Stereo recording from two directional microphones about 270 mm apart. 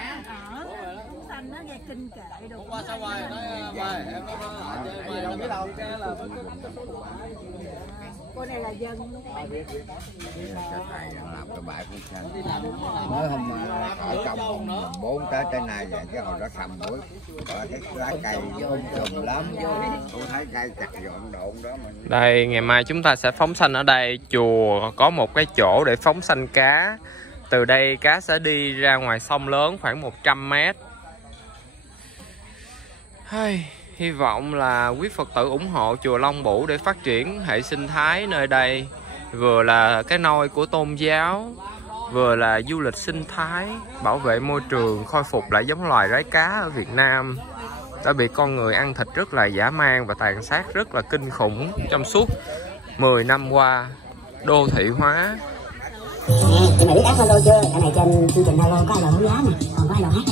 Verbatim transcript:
ở Phú Xanh nó nghe kinh kệ đồ. Qua sao hoài nói hoài em có hoài đâu biết đâu ra là cô này là dân cho thầy làm cái bãi Phú Xanh mới hôm ở trồng bốn trái trái này vậy cái hồi đó sầm muối có cái lá cây ôm chùm lắm tôi thấy cây chặt dọn độn đó mình. Đây ngày mai chúng ta sẽ phóng sanh ở đây. Chùa có một cái chỗ để phóng sanh cá. Từ đây cá sẽ đi ra ngoài sông lớn khoảng một trăm mét. Hy vọng là quý Phật tử ủng hộ chùa Long Bủ để phát triển hệ sinh thái nơi đây. Vừa là cái nôi của tôn giáo, vừa là du lịch sinh thái, bảo vệ môi trường, khôi phục lại giống loài rái cá ở Việt Nam đã bị con người ăn thịt rất là dã man và tàn sát rất là kinh khủng trong suốt mười năm qua. Đô thị hóa. Cái này biết áo hello chưa? Cái này trên chương trình hello có ai lò bóng gió nè, còn có ai lò hát.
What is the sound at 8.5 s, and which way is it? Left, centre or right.
Speech, centre.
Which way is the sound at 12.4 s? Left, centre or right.
Left.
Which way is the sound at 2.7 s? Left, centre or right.
Centre.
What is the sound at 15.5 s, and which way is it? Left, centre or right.
Speech, left.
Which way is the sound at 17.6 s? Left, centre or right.
Left.